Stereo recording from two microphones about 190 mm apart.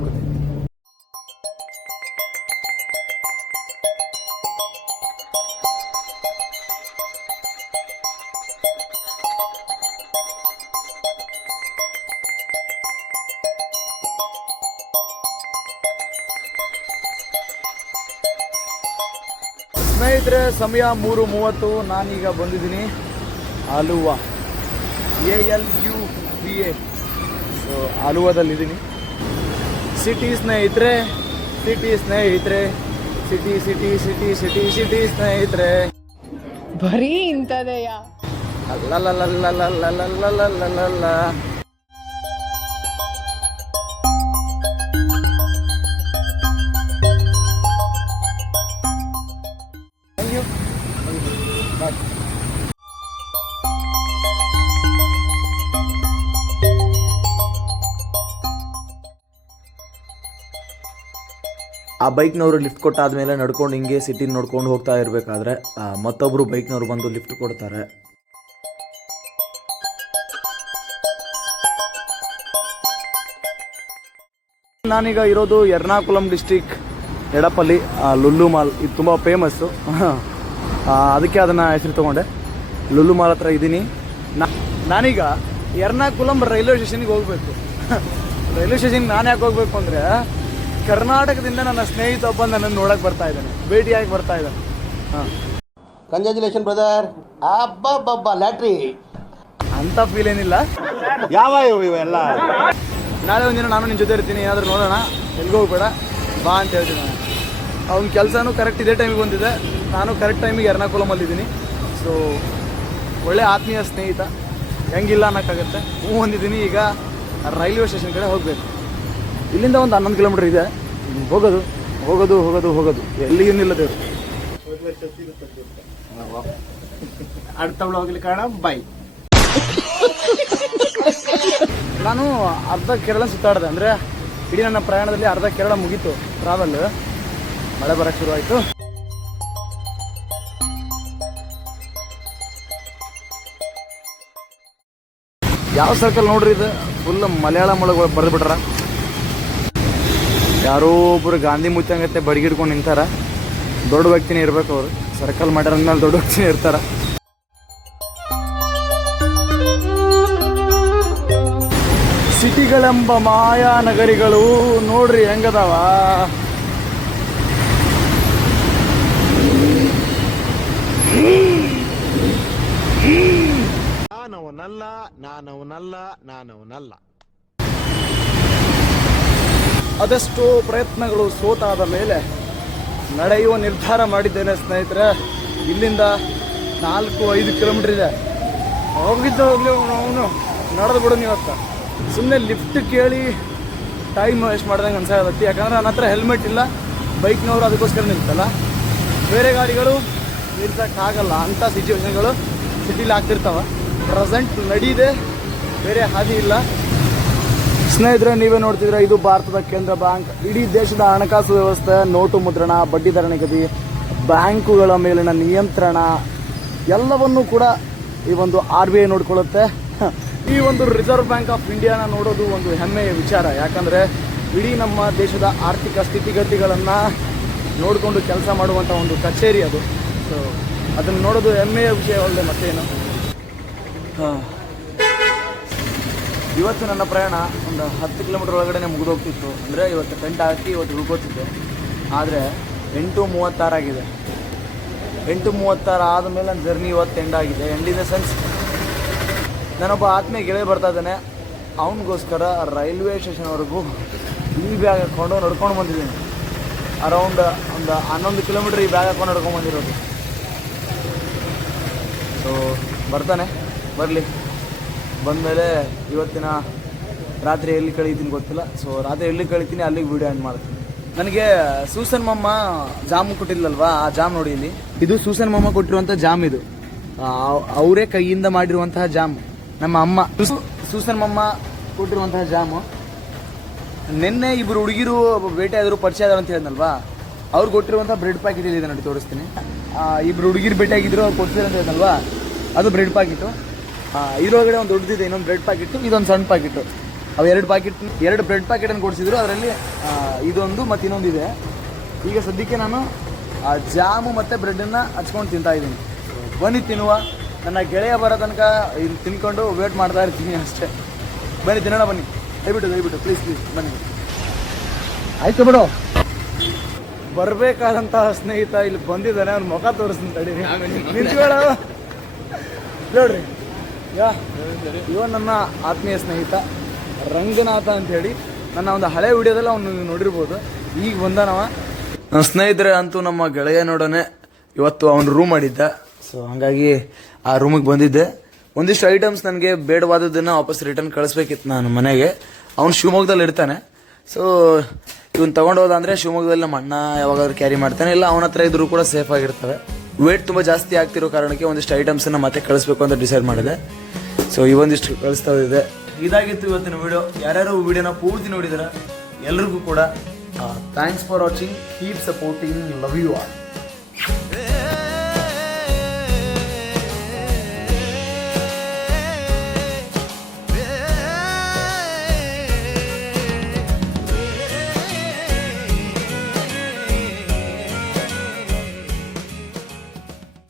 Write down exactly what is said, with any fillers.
ಸ್ನೇಹಿತರೆ, ಸಮಯ ಮೂರು ಮೂವತ್ತು. ನಾನೀಗ ಬಂದಿದ್ದೀನಿ ಆಲುವಾ, A L U V A. So ಆಲುವಾದಲ್ಲಿದ್ದೀನಿ. City ಸ್ನೇಹಿತರೆ, ಸಿಟಿ ಸ್ನೇಹಿತರೆ, city city city city city ಸ್ನೇಹಿತರೆ. ಬರೀ ಇಂಥದೆಯಾ? ಅಲ್ಲಲ್ಲಲ್ಲಲ್ಲಲ್ಲಲ್ಲಲ್ಲಲ್ಲ. ಆ ಬೈಕ್ನವರು ಲಿಫ್ಟ್ ಕೊಟ್ಟಾದಮೇಲೆ ನಡ್ಕೊಂಡು ಹಿಂಗೆ ಸಿಟಿ ನೋಡ್ಕೊಂಡು ಹೋಗ್ತಾ ಇರಬೇಕಾದ್ರೆ ಮತ್ತೊಬ್ಬರು ಬೈಕ್ನವರು ಬಂದು ಲಿಫ್ಟ್ ಕೊಡ್ತಾರೆ. ನಾನೀಗ ಇರೋದು ಎರ್ನಾಕುಲಂ ಡಿಸ್ಟಿಕ್ ಎಡಪಲ್ಲಿ ಲುಲ್ಲು ಮಾಲ್. ಇದು ತುಂಬ ಫೇಮಸ್ಸು, ಅದಕ್ಕೆ ಅದನ್ನು ಹೆಸರು ತೊಗೊಂಡೆ. ಲುಲ್ಲು ಮಾಲ್ ಹತ್ರ ಇದ್ದೀನಿ. ನಾನೀಗ ಎರ್ನಾಕುಲಂ ರೈಲ್ವೆ ಸ್ಟೇಷನ್ಗೆ ಹೋಗಬೇಕು. ರೈಲ್ವೆ ಸ್ಟೇಷನ್ಗೆ ನಾನು ಯಾಕೆ ಹೋಗಬೇಕು ಅಂದರೆ, ಕರ್ನಾಟಕದಿಂದ ನನ್ನ ಸ್ನೇಹಿತ ಒಬ್ಬ ನನ್ನನ್ನು ನೋಡಕ್ಕೆ ಬರ್ತಾ ಇದ್ದಾನೆ, ಭೇಟಿಯಾಗಿ ಬರ್ತಾ ಇದ್ದಾನೆ. ಹಾಂ, ಕಂಗ್ರ್ಯಾಚುಲೇಷನ್ ಬ್ರದರ್. ಅಬ್ಬಬ್ಬಬ್ಬ ಲ್ಯಾಟ್ರಿ ಅಂತ ಫೀಲ್ ಏನಿಲ್ಲ. ಯಾವ ಇವೆಲ್ಲ ನಾಳೆ ಒಂದಿನ ನಾನು ನಿನ್ನ ಜೊತೆ ಇರ್ತೀನಿ, ಏನಾದರೂ ನೋಡೋಣ, ಎಲ್ಲಿಗೆ ಹೋಗ್ಬೇಡ ಬಾ ಅಂತ ಹೇಳ್ತೀನಿ ನಾನು. ಅವ್ನ ಕೆಲಸನೂ ಕರೆಕ್ಟ್ ಇದೇ ಟೈಮಿಗೆ ಬಂದಿದೆ, ನಾನು ಕರೆಕ್ಟ್ ಟೈಮಿಗೆ ಎರ್ನಾಕುಲಮಲ್ಲಿದ್ದೀನಿ. ಸೊ ಒಳ್ಳೆ ಆತ್ಮೀಯ ಸ್ನೇಹಿತ, ಹೆಂಗಿಲ್ಲ ಅನ್ನೋಕ್ಕಾಗತ್ತೆ. ಹ್ಞೂ ಹೊಂದಿದ್ದೀನಿ. ಈಗ ರೈಲ್ವೆ ಸ್ಟೇಷನ್ ಕಡೆ ಹೋಗಬೇಕು. ಇಲ್ಲಿಂದ ಒಂದು ಹನ್ನೊಂದು ಕಿಲೋಮೀಟರ್ ಇದೆ. ಹೋಗೋದು ಹೋಗೋದು ಹೋಗೋದು ಹೋಗೋದು ಎಲ್ಲಿಗೂ ನಿಲ್ಲದೇವು. അടുത്ത വ്ളോഗിൽ കാണാം. ബൈ. ನಾನು ಅರ್ಧ ಕೇರಳ ಸುತ್ತಾಡಿದೆ. ಅಂದರೆ ಇಡೀ ನನ್ನ ಪ್ರಯಾಣದಲ್ಲಿ ಅರ್ಧ ಕೇರಳ ಮುಗೀತು ಟ್ರಾವೆಲ್. ಮಳೆ ಬರೋಕ್ಕೆ ಶುರು ಆಯಿತು. ಯಾವ ಸರ್ಕಲ್ ನೋಡ್ರಿ ಇದು? ಫುಲ್ ಮಲಯಾಳಂ ಒಳಗೆ ಬರೆದ್ಬಿಟ್ರ. ಯಾರೋ ಒಬ್ಬರು ಗಾಂಧಿ ಮುಚ್ಚಂಗತ್ತೆ ಬಡಿಗಿಡ್ಕೊಂಡು ನಿಂತಾರ. ದೊಡ್ಡ ವ್ಯಕ್ತಿನೇ ಇರ್ಬೇಕು ಅವರು. ಸರ್ಕಲ್ ಮಾಡ್ಯಾರ ಅಂದ್ಮೇಲೆ ದೊಡ್ಡ ವ್ಯಕ್ತಿನೇ ಇರ್ತಾರ. ಸಿಟಿಗಳೆಂಬ ಮಾಯಾ ನಗರಿಗಳು ನೋಡ್ರಿ ಹೆಂಗದಾವ. ನಾನವನಲ್ಲ ನಾನವನಲ್ಲ ನಾನವನಲ್ಲ. ಅದೆಷ್ಟೋ ಪ್ರಯತ್ನಗಳು ಸೋತಾದ ಮೇಲೆ ನಡೆಯುವ ನಿರ್ಧಾರ ಮಾಡಿದ್ದೇನೆ ಸ್ನೇಹಿತರೆ. ಇಲ್ಲಿಂದ ನಾಲ್ಕು ಐದು ಕಿಲೋಮೀಟರ್ ಇದೆ. ಹೋಗಿದ್ದು ಹೋಗ್ಲಿ ಅವನು ನಡೆದು ಬಿಡು ನೀವತ್ತ. ಸುಮ್ಮನೆ ಲಿಫ್ಟ್ ಕೇಳಿ ಟೈಮ್ ವೇಸ್ಟ್ ಮಾಡ್ದಂಗೆ ಅನ್ಸಾಗತ್ತೆ. ಯಾಕಂದರೆ ನನ್ನ ಹತ್ರ ಹೆಲ್ಮೆಟ್ ಇಲ್ಲ, ಬೈಕ್ನವರು ಅದಕ್ಕೋಸ್ಕರ ನಿಲ್ತಲ್ಲ. ಬೇರೆ ಗಾಡಿಗಳು ನಿಲ್ಸೋಕ್ಕಾಗಲ್ಲ, ಅಂಥ ಸಿಚುವೇಶನ್ಗಳು ಸಿಟಿಲಿ ಆಗ್ತಿರ್ತಾವೆ. ಪ್ರೆಸೆಂಟ್ ನಡೀದೆ, ಬೇರೆ ಹಾದಿ ಇಲ್ಲ. ಸ್ನೇಹಿತರೆ, ನೀವೇ ನೋಡ್ತಿದ್ರೆ ಇದು ಭಾರತದ ಕೇಂದ್ರ ಬ್ಯಾಂಕ್. ಇಡೀ ದೇಶದ ಹಣಕಾಸು ವ್ಯವಸ್ಥೆ, ನೋಟು ಮುದ್ರಣ, ಬಡ್ಡಿದರ ನಿಗದಿ, ಬ್ಯಾಂಕುಗಳ ಮೇಲಿನ ನಿಯಂತ್ರಣ ಎಲ್ಲವನ್ನೂ ಕೂಡ ಈ ಒಂದು ಆರ್ ಬಿ ಐ ನೋಡ್ಕೊಳ್ಳುತ್ತೆ. ಈ ಒಂದು ರಿಸರ್ವ್ ಬ್ಯಾಂಕ್ ಆಫ್ ಇಂಡಿಯಾನ ನೋಡೋದು ಒಂದು ಹೆಮ್ಮೆಯ ವಿಚಾರ. ಯಾಕಂದರೆ ಇಡೀ ನಮ್ಮ ದೇಶದ ಆರ್ಥಿಕ ಸ್ಥಿತಿಗತಿಗಳನ್ನು ನೋಡಿಕೊಂಡು ಕೆಲಸ ಮಾಡುವಂಥ ಒಂದು ಕಚೇರಿ ಅದು. ಸೊ ಅದನ್ನು ನೋಡೋದು ಹೆಮ್ಮೆಯ ವಿಷಯವಲ್ಲದೆ ಮತ್ತೇನು. ಇವತ್ತು ನನ್ನ ಪ್ರಯಾಣ ಒಂದು ಹತ್ತು ಕಿಲೋಮೀಟರ್ ಒಳಗಡೆ ಮುಗಿದೋಗ್ತಿತ್ತು. ಅಂದರೆ ಇವತ್ತು ಟೆಂಟ್ ಹಾಕಿ ಇವತ್ತು ಉಳ್ಕೋತಿದ್ದೆ. ಆದರೆ ಎಂಟು ಮೂವತ್ತಾರಾಗಿದೆ. ಎಂಟು ಮೂವತ್ತಾರು ಆದಮೇಲೆ ನನ್ನ ಜರ್ನಿ ಇವತ್ತು ಎಂಡ್ ಆಗಿದೆ. ಎಂಡ್ ಇನ್ ದ ಸೆನ್ಸ್, ನಾನೊಬ್ಬ ಆತ್ಮೀಯ ಗೆಳೆಯ ಬರ್ತಾ ಇದ್ದಾನೆ. ಅವನಿಗೋಸ್ಕರ ರೈಲ್ವೆ ಸ್ಟೇಷನ್ವರೆಗೂ ಈ ಬ್ಯಾಗ್ ಹಾಕ್ಕೊಂಡು ನಡ್ಕೊಂಡು ಬಂದಿದ್ದೀನಿ. ಅರೌಂಡ್ ಒಂದು ಹನ್ನೊಂದು ಕಿಲೋಮೀಟ್ರ್ ಈ ಬ್ಯಾಗ್ ಹಾಕ್ಕೊಂಡು ನಡ್ಕೊಂಡು ಬಂದಿರೋದು. ಸೊ ಬರ್ತಾನೆ, ಬರಲಿ. ಬಂದಮೇಲೆ ಇವತ್ತಿನ ರಾತ್ರಿ ಎಲ್ಲಿ ಕಳೀತೀನಿ ಗೊತ್ತಿಲ್ಲ. ಸೊ ರಾತ್ರಿ ಎಲ್ಲಿ ಕಳೀತೀನಿ ಅಲ್ಲಿಗೆ ವಿಡಿಯೋ ಎಂಡ್ ಮಾಡ್ತೀನಿ. ನನಗೆ ಸೂಸನ್ ಮಮ್ಮ ಜಾಮ್ ಕೊಟ್ಟಿಲ್ಲಲ್ವಾ, ಆ ಜಾಮ್ ನೋಡಿ ಇಲ್ಲಿ. ಇದು ಸೂಸನ್ ಮಮ್ಮ ಕೊಟ್ಟಿರುವಂಥ ಜಾಮ್. ಇದು ಅವರೇ ಕೈಯಿಂದ ಮಾಡಿರುವಂತಹ ಜಾಮ್. ನಮ್ಮ ಅಮ್ಮ ಸೂಸನ್ ಮಮ್ಮ ಕೊಟ್ಟಿರುವಂತಹ ಜಾಮು. ನಿನ್ನೆ ಇಬ್ಬರು ಹುಡುಗಿರು ಭೇಟಿ ಆದರು, ಪರಿಚಯ ಆದರು ಅಂತ ಹೇಳಿದ್ನಲ್ವಾ, ಅವ್ರು ಕೊಟ್ಟಿರುವಂಥ ಬ್ರೆಡ್ ಪ್ಯಾಕೆಟ್ ಇದೆ ನೋಡಿ, ತೋರಿಸ್ತೀನಿ. ಇಬ್ಬರು ಹುಡುಗಿರು ಭೇಟಿ ಆಗಿದ್ರು, ಅವ್ರು ಕೊಡ್ತೀರ ಅಂತ ಹೇಳಿದ್ನಲ್ವಾ, ಅದು ಬ್ರೆಡ್ ಪ್ಯಾಕೆಟು. ಇದರೊಳಗಡೆ ಒಂದು ದೊಡ್ಡದಿದೆ, ಇನ್ನೊಂದು ಬ್ರೆಡ್ ಪ್ಯಾಕೆಟು, ಇದೊಂದು ಸಣ್ಣ ಪ್ಯಾಕೆಟು. ಅವು ಎರಡು ಪ್ಯಾಕೆಟ್ ಎರಡು ಬ್ರೆಡ್ ಪ್ಯಾಕೆಟನ್ನು ಕೊಡಿಸಿದ್ರು. ಅದರಲ್ಲಿ ಇದೊಂದು ಮತ್ತು ಇನ್ನೊಂದು ಇದೆ. ಈಗ ಸದ್ಯಕ್ಕೆ ನಾನು ಆ ಜಾಮು ಮತ್ತು ಬ್ರೆಡ್ಡನ್ನು ಹಚ್ಕೊಂಡು ತಿಂತಾ ಇದ್ದೀನಿ. ಬನ್ನಿ ತಿನ್ನುವ. ನನ್ನ ಗೆಳೆಯ ಬರೋ ತನಕ ಇಲ್ಲಿ ತಿನ್ಕೊಂಡು ವೇಟ್ ಮಾಡ್ತಾ ಇರ್ತೀನಿ ಅಷ್ಟೇ. ಬನ್ನಿ ತಿನ್ನೋಣ, ಬನ್ನಿ. ದಯವಿಟ್ಟು ದಯವಿಟ್ಟು ಪ್ಲೀಸ್ ಪ್ಲೀಸ್ ಬನ್ನಿ. ಆಯ್ತು ಬಿಡು. ಬರಬೇಕಾದಂತಹ ಸ್ನೇಹಿತ ಇಲ್ಲಿ ಬಂದಿದ್ದಾನೆ. ಅವ್ನ ಮುಖ ತೋರಿಸ್ತೀನಿ ತಡೀರಿ, ನಿಂತ್ಕೊಳ್ಳ ನೋಡ್ರಿ. ಯಾ ಇವ ನನ್ನ ಆತ್ಮೀಯ ಸ್ನೇಹಿತ ರಂಗನಾಥ ಅಂಥೇಳಿ. ನನ್ನ ಒಂದು ಹಳೆ ವಿಡಿಯೋದಲ್ಲಿ ಅವನು ನೋಡಿರ್ಬೋದು. ಈಗ ಬಂದಾನವ. ಸ್ನೇಹಿತರೆ, ಅಂತೂ ನಮ್ಮ ಗೆಳೆಯ ನೋಡೋನೆ ಇವತ್ತು ಅವನು ರೂಮ್ ಮಾಡಿದ್ದ. ಸೊ ಹಾಗಾಗಿ ಆ ರೂಮಿಗೆ ಬಂದಿದ್ದೆ. ಒಂದಿಷ್ಟು ಐಟಮ್ಸ್ ನನಗೆ ಬೇಡವಾದದನ್ನು ವಾಪಸ್ ರಿಟರ್ನ್ ಕಳಿಸ್ಬೇಕಿತ್ತು ನಾನು ಮನೆಗೆ. ಅವ್ನು ಶಿವಮೊಗ್ಗದಲ್ಲಿ ಇರ್ತಾನೆ. ಸೊ ಇವನು ತೊಗೊಂಡೋದ ಅಂದರೆ ಶಿವಮೊಗ್ಗದಲ್ಲಿ ನಮ್ಮ ಅಣ್ಣ ಯಾವಾಗಾದ್ರೂ ಕ್ಯಾರಿ ಮಾಡ್ತಾನೆ, ಇಲ್ಲ ಅವನ ಹತ್ರ ಇದ್ರೂ ಕೂಡ ಸೇಫ್ ಆಗಿರ್ತವೆ. ವೇಟ್ ತುಂಬ ಜಾಸ್ತಿ ಆಗ್ತಿರೋ ಕಾರಣಕ್ಕೆ ಒಂದಿಷ್ಟು ಐಟಮ್ಸನ್ನು ಮತ್ತೆ ಕಳಿಸ್ಬೇಕು ಅಂತ ಡಿಸೈಡ್ ಮಾಡಿದೆ. ಸೊ ಇವೊಂದಿಷ್ಟು ಕಳಿಸ್ತಾ ಇದೆ. ಇದಾಗಿತ್ತು ಇವತ್ತಿನ ವಿಡಿಯೋ. ಯಾರ್ಯಾರು ವಿಡಿಯೋನ ಪೂರ್ತಿ ನೋಡಿದಾರೆ ಎಲ್ರಿಗೂ ಕೂಡ thanks for watching. Keep supporting. Love you all.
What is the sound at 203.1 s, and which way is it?
Speech, centre (ahead or behind).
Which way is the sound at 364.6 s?
Centre (ahead or behind).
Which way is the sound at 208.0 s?
10° right (ahead or behind).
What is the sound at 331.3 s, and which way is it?
A man's voice, centre (ahead or behind).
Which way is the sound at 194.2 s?
Centre (ahead or behind).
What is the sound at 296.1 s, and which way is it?
Speech, 5° right (ahead or behind).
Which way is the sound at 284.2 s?
Centre (ahead or behind).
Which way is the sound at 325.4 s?
Centre (ahead or behind).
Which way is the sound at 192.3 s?
Centre (ahead or behind).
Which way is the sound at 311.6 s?
10° left (ahead or behind).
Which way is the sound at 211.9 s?
20° right (ahead or behind).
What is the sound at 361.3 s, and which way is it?
Speech, 10° left (ahead or behind).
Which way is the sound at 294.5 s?
15° left (ahead or behind).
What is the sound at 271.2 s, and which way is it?
Speech, 5° right (ahead or behind).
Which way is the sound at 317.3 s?
Centre (ahead or behind).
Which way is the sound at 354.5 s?
5° right (ahead or behind).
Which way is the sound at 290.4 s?
5° left (ahead or behind).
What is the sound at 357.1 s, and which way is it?
Speech, centre (ahead or behind).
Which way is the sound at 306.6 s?
10° left (ahead or behind).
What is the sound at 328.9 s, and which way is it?
A man's voice, centre (ahead or behind).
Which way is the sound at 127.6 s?
5° left (ahead or behind).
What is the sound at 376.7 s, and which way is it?
Music, centre (ahead or behind).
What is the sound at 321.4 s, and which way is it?
A man's voice, centre (ahead or behind).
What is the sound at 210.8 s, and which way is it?
Speech, 15° right (ahead or behind).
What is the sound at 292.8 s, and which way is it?
Speech, 10° left (ahead or behind).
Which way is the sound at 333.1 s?
5° right (ahead or behind).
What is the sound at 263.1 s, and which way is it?
Speech, centre (ahead or behind).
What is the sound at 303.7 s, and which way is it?
Speech, 15° left (ahead or behind).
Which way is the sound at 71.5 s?
Centre (ahead or behind).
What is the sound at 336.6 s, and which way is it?
Speech, 25° left (ahead or behind).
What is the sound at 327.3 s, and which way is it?
Speech, 30° right (ahead or behind).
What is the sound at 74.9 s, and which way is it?
Speech, 5° right (ahead or behind).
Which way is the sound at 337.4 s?
Centre (ahead or behind).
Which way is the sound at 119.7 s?
5° right (ahead or behind).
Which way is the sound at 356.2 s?
Centre (ahead or behind).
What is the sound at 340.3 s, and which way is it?
A man's voice, 5° right (ahead or behind).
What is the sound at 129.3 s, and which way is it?
Laughter, centre (ahead or behind).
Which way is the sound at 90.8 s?
5° left (ahead or behind).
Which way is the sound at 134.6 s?
5° left (ahead or behind).